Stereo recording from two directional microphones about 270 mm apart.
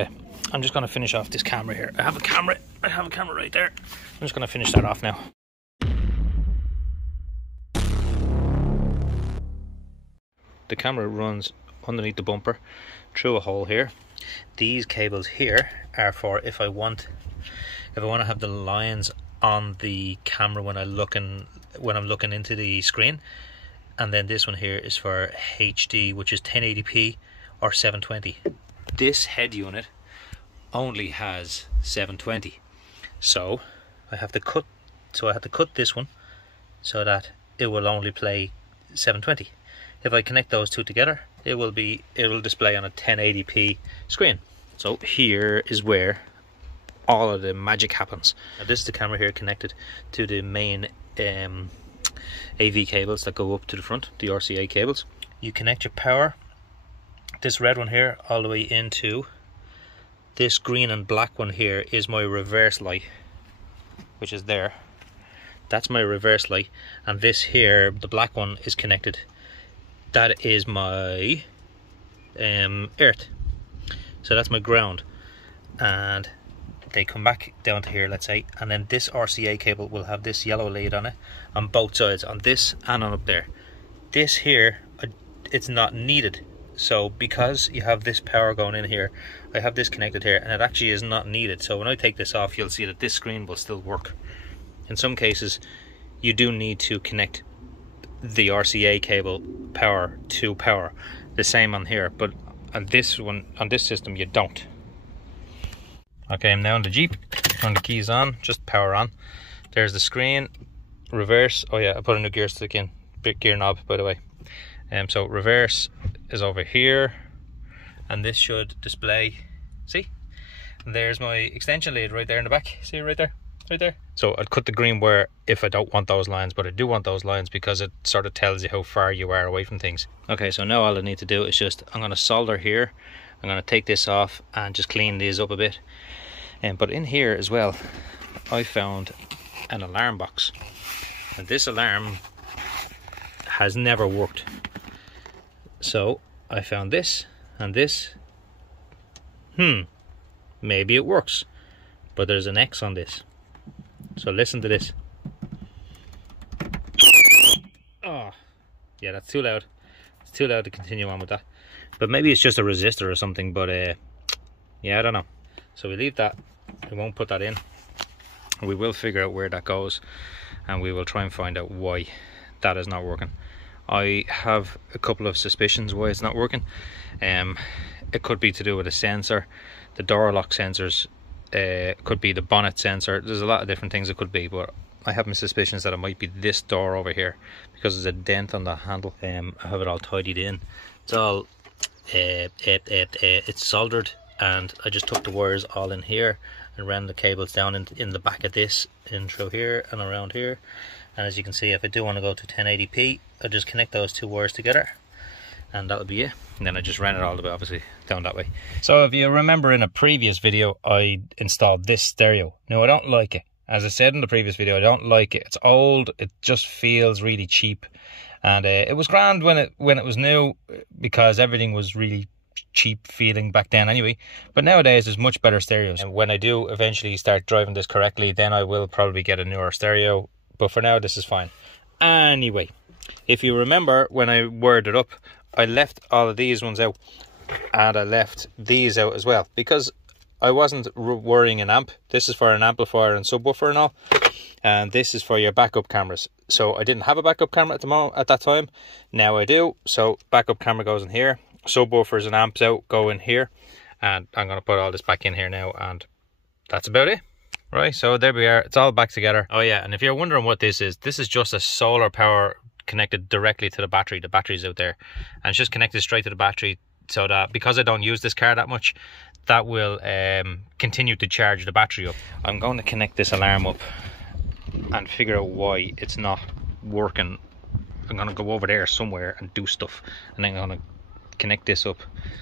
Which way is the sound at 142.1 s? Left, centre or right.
Right.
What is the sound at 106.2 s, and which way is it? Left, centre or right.
Speech, centre.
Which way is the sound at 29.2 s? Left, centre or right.
Centre.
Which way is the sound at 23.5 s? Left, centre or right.
Centre.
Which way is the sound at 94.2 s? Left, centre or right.
Centre.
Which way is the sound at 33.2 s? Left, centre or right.
Right.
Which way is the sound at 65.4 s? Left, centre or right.
Centre.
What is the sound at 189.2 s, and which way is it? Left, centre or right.
Speech, centre.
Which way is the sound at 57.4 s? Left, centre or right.
Centre.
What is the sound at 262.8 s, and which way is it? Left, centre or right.
Speech, centre.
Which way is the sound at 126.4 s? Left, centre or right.
Centre.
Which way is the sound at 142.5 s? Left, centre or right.
Right.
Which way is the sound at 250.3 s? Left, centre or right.
Centre.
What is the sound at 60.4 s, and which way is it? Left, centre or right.
Speech, right.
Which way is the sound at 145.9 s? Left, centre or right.
Centre.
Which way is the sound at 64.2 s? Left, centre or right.
Centre.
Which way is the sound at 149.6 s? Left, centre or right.
Centre.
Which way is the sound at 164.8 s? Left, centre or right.
Centre.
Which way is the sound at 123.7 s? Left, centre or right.
Left.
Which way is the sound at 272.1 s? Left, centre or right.
Centre.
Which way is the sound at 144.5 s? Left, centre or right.
Right.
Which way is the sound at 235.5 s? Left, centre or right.
Centre.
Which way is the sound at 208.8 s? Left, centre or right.
Right.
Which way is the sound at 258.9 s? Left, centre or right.
Centre.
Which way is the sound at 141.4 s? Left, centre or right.
Centre.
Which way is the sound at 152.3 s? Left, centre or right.
Centre.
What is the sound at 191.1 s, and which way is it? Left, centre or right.
Speech, centre.